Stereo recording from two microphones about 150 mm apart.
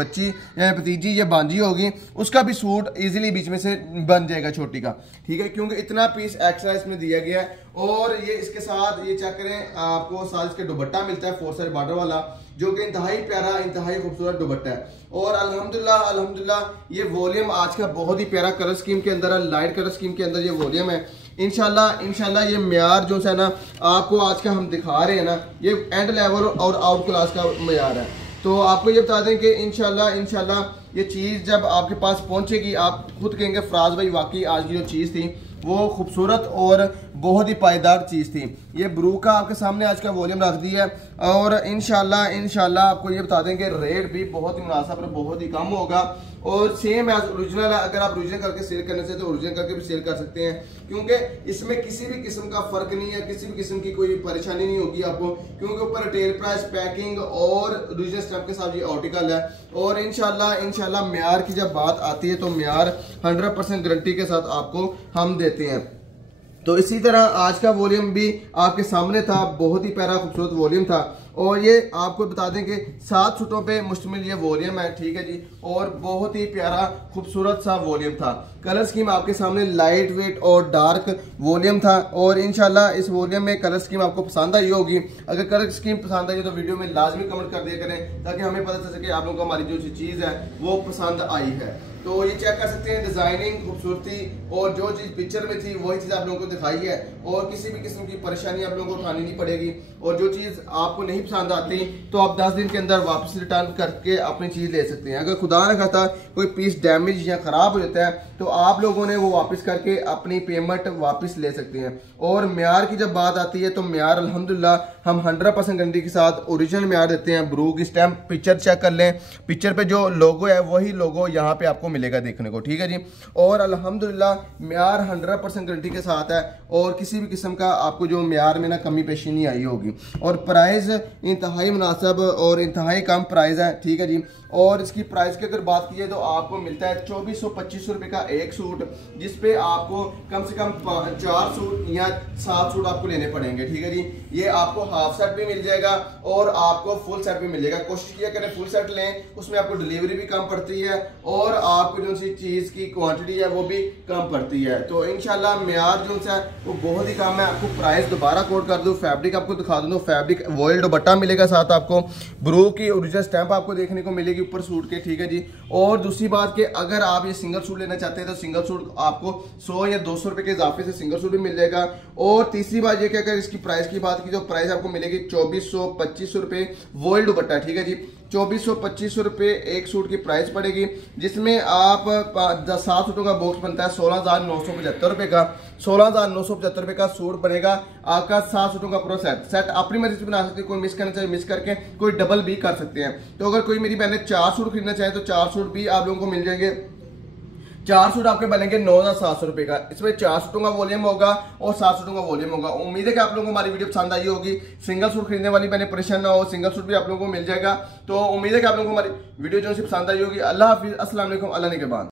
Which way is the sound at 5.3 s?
20° right (ahead or behind).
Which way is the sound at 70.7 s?
10° left (ahead or behind).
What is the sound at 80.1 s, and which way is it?
Speech, 40° right (ahead or behind).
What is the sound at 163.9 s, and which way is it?
A man's voice, 10° right (ahead or behind).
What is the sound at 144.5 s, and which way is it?
Speech, 40° right (ahead or behind).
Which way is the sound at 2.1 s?
5° right (ahead or behind).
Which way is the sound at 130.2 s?
15° left (ahead or behind).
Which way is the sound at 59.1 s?
45° right (ahead or behind).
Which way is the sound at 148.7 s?
40° right (ahead or behind).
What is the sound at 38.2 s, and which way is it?
A man's voice, 15° right (ahead or behind).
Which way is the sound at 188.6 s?
10° right (ahead or behind).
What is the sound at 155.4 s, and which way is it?
Speech, 40° right (ahead or behind).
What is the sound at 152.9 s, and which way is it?
A man's voice, 25° right (ahead or behind).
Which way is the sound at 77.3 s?
10° right (ahead or behind).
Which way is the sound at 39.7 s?
40° right (ahead or behind).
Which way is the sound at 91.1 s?
30° right (ahead or behind).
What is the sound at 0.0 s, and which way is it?
A man's voice, 20° right (ahead or behind).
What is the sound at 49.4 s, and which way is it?
A man's voice, 45° right (ahead or behind).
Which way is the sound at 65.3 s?
15° right (ahead or behind).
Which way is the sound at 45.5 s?
Centre (ahead or behind).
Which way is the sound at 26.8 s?
10° left (ahead or behind).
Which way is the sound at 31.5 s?
5° right (ahead or behind).